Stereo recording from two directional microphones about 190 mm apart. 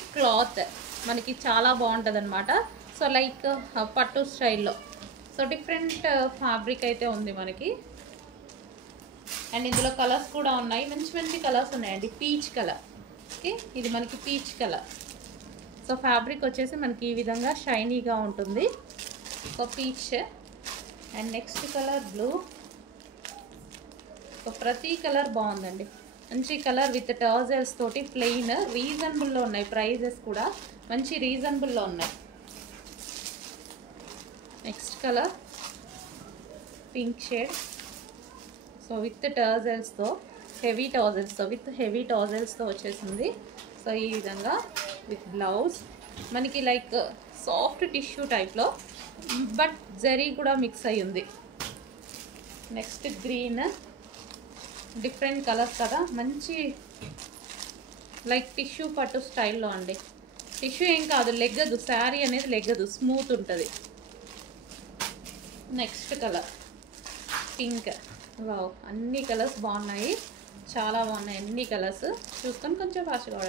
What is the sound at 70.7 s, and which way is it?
A woman's voice, 35° right (ahead or behind).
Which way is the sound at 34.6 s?
45° right (ahead or behind).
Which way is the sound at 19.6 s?
35° right (ahead or behind).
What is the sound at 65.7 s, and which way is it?
A woman's voice, 40° right (ahead or behind).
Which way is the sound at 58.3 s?
40° right (ahead or behind).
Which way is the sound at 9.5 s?
40° right (ahead or behind).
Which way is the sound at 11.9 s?
45° right (ahead or behind).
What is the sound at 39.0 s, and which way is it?
A woman's voice, 30° right (ahead or behind).